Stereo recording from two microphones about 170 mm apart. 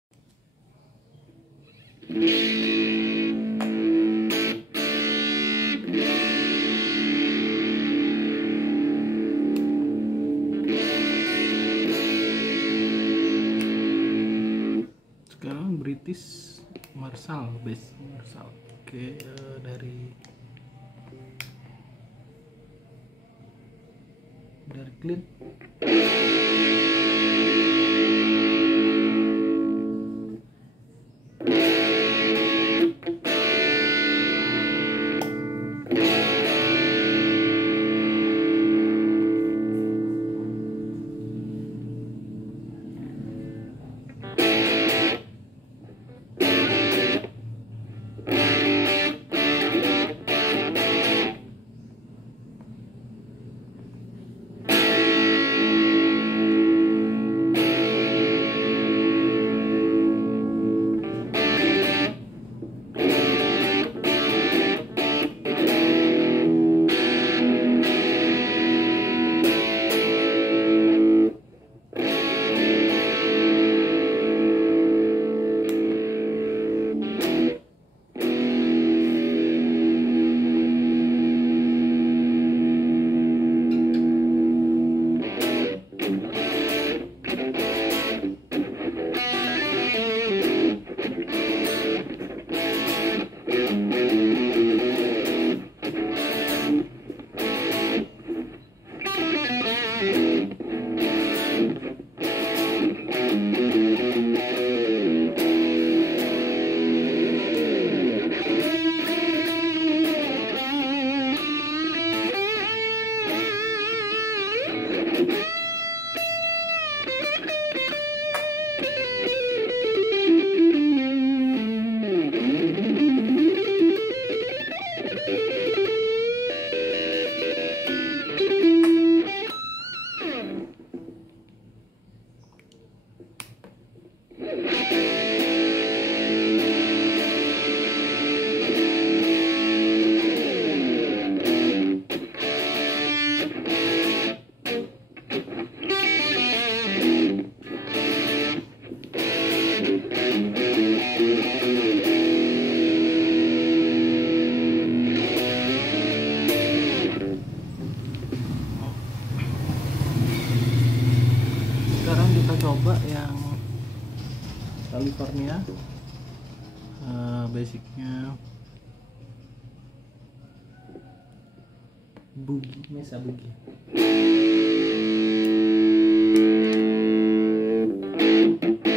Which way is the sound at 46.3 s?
15° right (ahead or behind).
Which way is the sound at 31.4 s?
20° right (ahead or behind).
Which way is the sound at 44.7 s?
20° right (ahead or behind).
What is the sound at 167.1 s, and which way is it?
Speech, 5° right (ahead or behind).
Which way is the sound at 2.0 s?
15° right (ahead or behind).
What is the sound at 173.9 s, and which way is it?
Music, 20° right (ahead or behind).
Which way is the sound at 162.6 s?
Centre (ahead or behind).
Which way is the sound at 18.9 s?
5° right (ahead or behind).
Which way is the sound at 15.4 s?
Centre (ahead or behind).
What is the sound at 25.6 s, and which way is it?
Music, 15° right (ahead or behind).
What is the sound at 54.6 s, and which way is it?
Music, 20° right (ahead or behind).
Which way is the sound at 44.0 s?
15° right (ahead or behind).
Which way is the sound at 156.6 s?
15° right (ahead or behind).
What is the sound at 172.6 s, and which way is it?
Speech, 20° right (ahead or behind).